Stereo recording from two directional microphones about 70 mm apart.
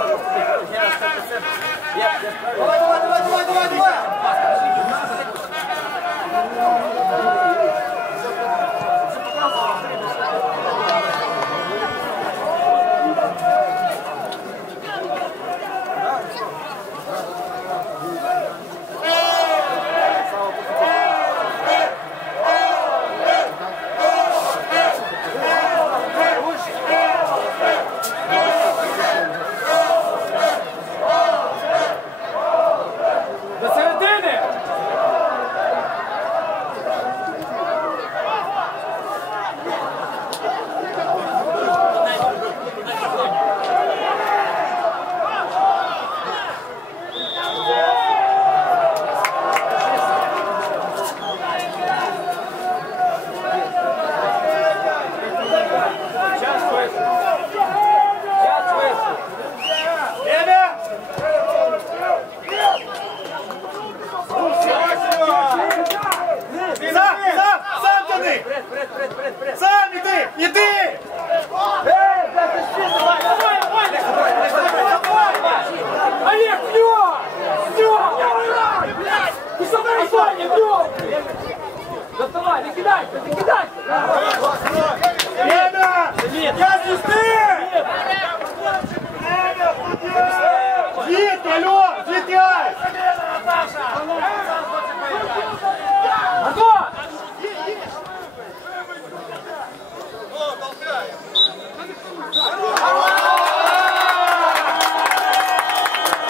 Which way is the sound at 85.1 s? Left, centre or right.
Centre.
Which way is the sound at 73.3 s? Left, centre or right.
Right.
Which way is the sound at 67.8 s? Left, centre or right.
Right.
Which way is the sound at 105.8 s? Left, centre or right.
Right.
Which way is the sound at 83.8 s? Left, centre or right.
Centre.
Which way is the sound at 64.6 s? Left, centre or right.
Right.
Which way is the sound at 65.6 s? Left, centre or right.
Right.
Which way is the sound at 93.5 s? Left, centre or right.
Left.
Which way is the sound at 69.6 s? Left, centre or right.
Right.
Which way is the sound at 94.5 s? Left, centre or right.
Left.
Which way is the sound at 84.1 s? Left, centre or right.
Centre.